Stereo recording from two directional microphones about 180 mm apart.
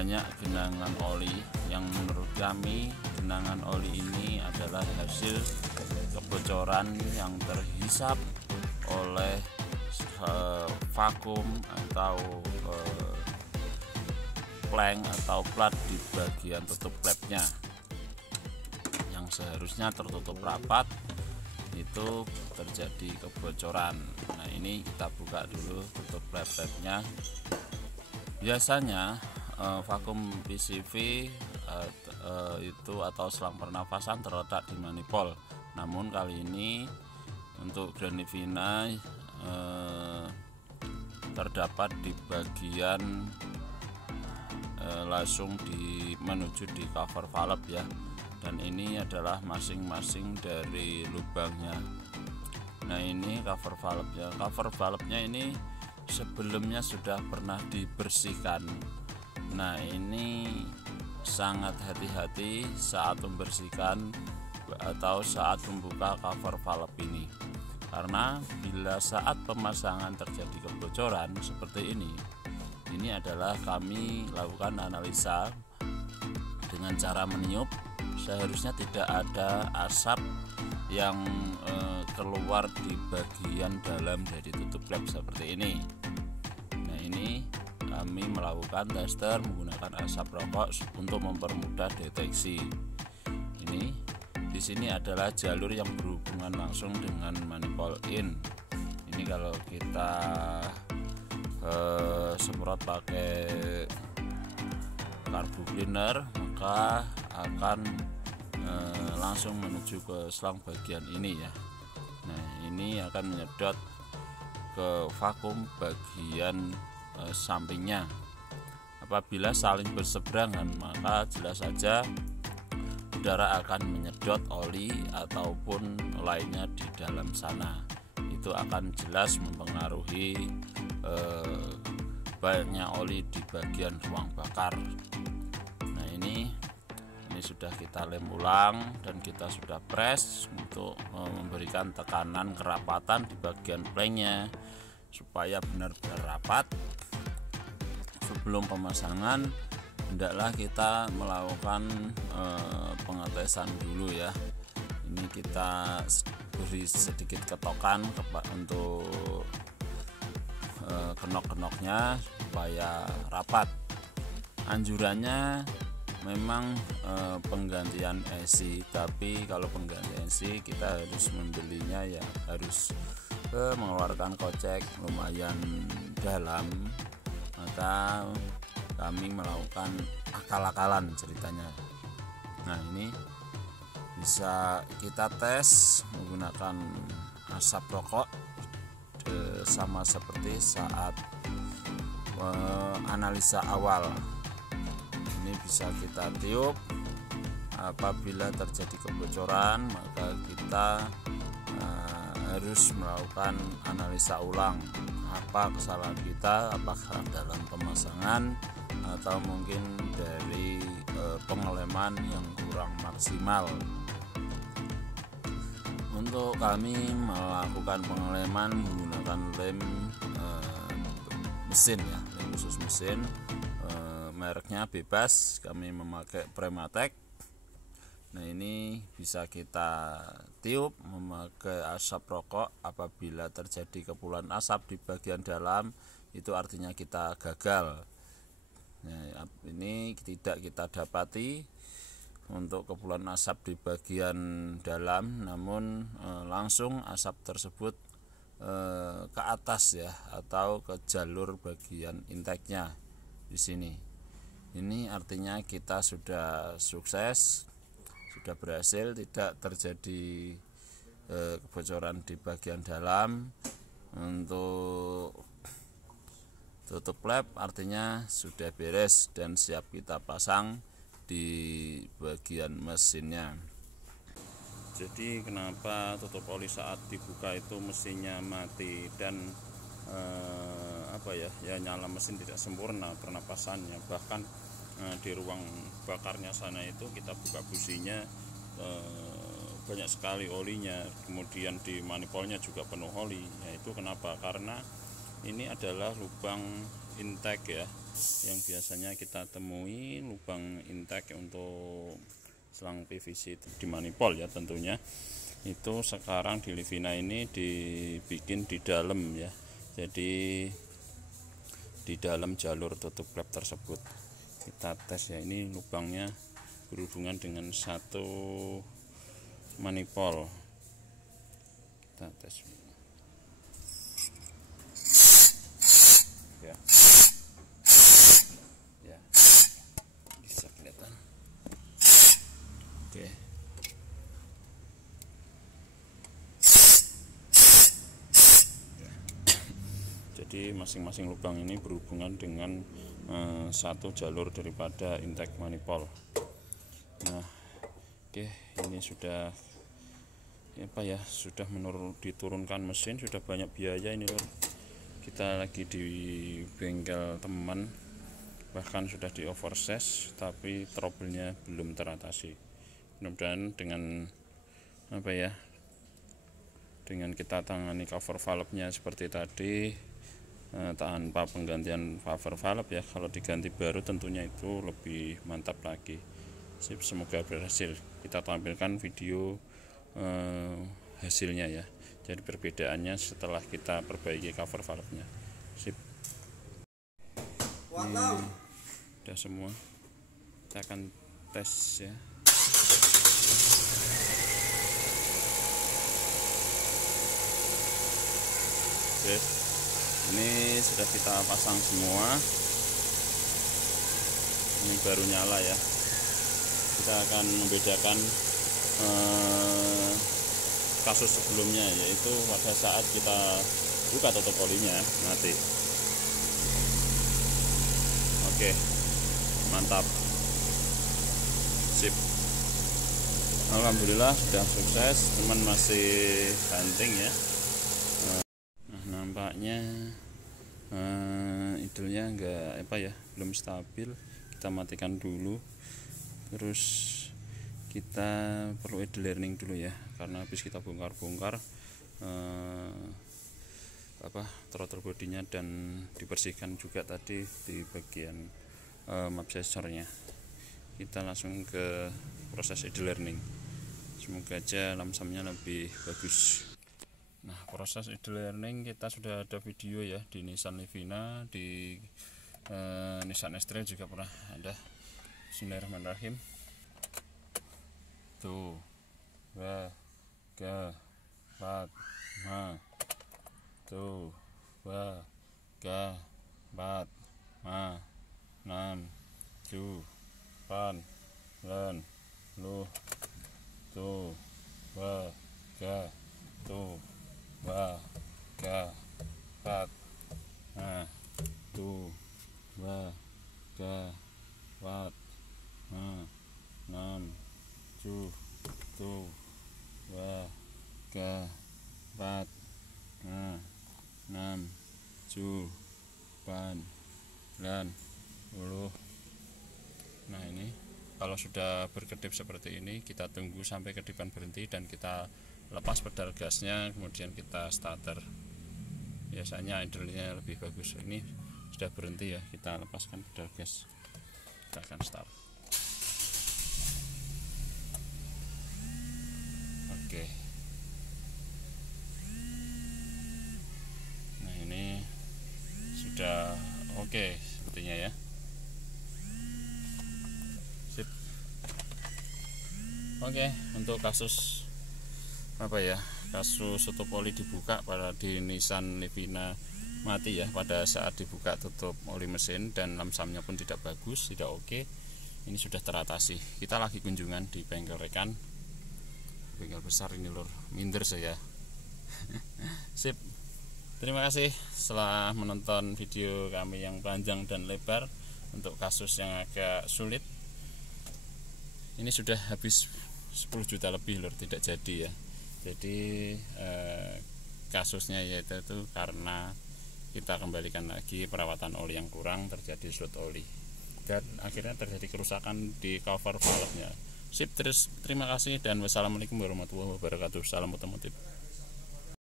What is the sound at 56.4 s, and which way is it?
Speech, 5° right (ahead or behind).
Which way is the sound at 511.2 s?
Centre (ahead or behind).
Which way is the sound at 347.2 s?
5° left (ahead or behind).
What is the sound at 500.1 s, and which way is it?
Speech, 30° left (ahead or behind).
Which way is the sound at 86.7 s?
5° right (ahead or behind).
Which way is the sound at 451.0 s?
5° left (ahead or behind).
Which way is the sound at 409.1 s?
15° left (ahead or behind).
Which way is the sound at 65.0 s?
10° right (ahead or behind).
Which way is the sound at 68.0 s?
10° right (ahead or behind).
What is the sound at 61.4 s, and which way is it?
Speech, 5° right (ahead or behind).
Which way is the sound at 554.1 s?
40° left (ahead or behind).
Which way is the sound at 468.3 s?
5° right (ahead or behind).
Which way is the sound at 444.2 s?
Centre (ahead or behind).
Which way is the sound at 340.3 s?
10° left (ahead or behind).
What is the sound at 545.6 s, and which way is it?
Speech, 20° left (ahead or behind).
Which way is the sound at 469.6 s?
10° left (ahead or behind).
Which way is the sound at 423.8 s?
20° left (ahead or behind).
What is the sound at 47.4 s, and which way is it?
Speech, 10° right (ahead or behind).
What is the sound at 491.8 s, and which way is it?
Speech, 25° left (ahead or behind).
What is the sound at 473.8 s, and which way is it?
Speech, 10° left (ahead or behind).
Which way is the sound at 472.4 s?
10° left (ahead or behind).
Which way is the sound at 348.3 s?
Centre (ahead or behind).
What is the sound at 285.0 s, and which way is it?
Speech, 10° left (ahead or behind).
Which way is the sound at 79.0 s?
15° right (ahead or behind).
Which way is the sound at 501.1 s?
15° left (ahead or behind).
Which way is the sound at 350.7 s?
5° left (ahead or behind).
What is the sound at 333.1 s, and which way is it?
Speech, 5° right (ahead or behind).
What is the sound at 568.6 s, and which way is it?
Speech, 35° left (ahead or behind).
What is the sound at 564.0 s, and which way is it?
Speech, 35° left (ahead or behind).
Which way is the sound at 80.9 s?
5° right (ahead or behind).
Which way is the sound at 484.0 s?
5° left (ahead or behind).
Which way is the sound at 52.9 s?
10° right (ahead or behind).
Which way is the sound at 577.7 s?
35° left (ahead or behind).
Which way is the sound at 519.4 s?
5° left (ahead or behind).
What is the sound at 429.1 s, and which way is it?
Speech, centre (ahead or behind).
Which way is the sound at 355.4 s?
Centre (ahead or behind).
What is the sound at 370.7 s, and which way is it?
Speech, 10° right (ahead or behind).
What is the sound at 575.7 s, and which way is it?
Speech, 50° left (ahead or behind).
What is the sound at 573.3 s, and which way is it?
Speech, 40° left (ahead or behind).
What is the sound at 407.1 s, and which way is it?
Speech, 25° left (ahead or behind).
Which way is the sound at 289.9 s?
5° left (ahead or behind).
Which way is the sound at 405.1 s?
15° left (ahead or behind).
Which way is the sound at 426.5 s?
10° left (ahead or behind).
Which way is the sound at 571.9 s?
30° left (ahead or behind).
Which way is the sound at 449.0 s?
5° left (ahead or behind).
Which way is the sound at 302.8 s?
15° left (ahead or behind).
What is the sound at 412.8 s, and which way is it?
Speech, 25° left (ahead or behind).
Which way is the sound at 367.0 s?
10° left (ahead or behind).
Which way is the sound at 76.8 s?
10° right (ahead or behind).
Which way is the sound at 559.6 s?
20° left (ahead or behind).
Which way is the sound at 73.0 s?
10° right (ahead or behind).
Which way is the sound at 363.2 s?
Centre (ahead or behind).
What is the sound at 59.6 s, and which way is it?
Music, 5° right (ahead or behind).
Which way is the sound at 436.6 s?
Centre (ahead or behind).